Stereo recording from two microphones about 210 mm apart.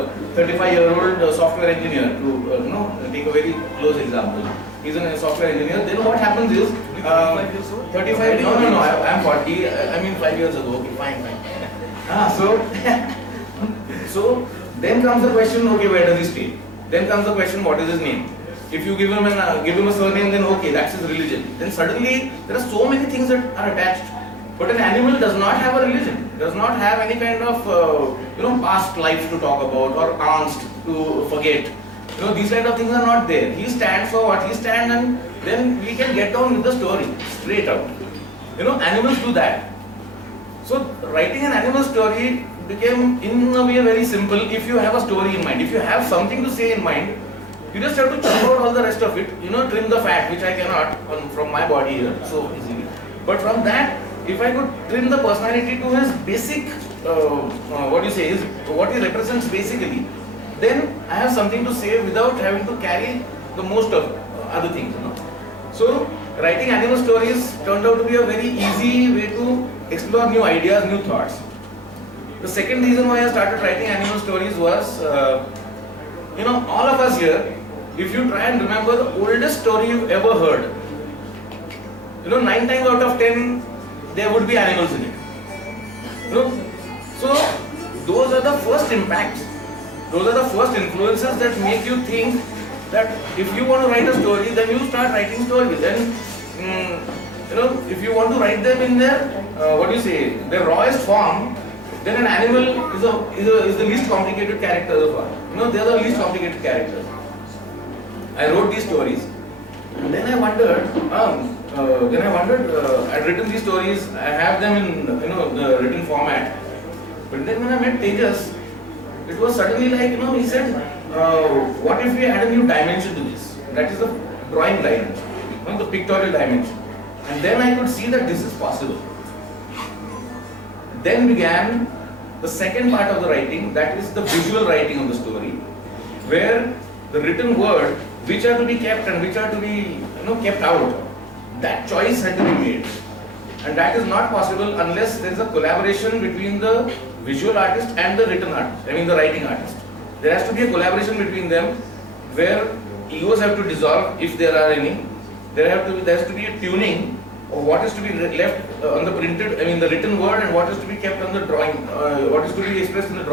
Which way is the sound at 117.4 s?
5° left (ahead or behind).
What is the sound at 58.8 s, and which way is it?
A man's voice, 15° left (ahead or behind).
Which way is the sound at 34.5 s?
5° left (ahead or behind).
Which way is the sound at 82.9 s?
15° left (ahead or behind).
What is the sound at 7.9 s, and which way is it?
A man's voice, 5° left (ahead or behind).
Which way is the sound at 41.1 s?
5° left (ahead or behind).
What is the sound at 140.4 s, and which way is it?
A man's voice, 10° left (ahead or behind).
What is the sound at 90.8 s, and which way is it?
Speech, 5° left (ahead or behind).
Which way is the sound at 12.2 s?
15° left (ahead or behind).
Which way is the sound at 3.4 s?
5° left (ahead or behind).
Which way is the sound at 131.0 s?
5° left (ahead or behind).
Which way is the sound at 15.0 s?
15° left (ahead or behind).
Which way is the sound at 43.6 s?
5° left (ahead or behind).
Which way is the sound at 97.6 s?
5° left (ahead or behind).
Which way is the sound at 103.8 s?
15° left (ahead or behind).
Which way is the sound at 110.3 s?
15° left (ahead or behind).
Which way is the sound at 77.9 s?
10° left (ahead or behind).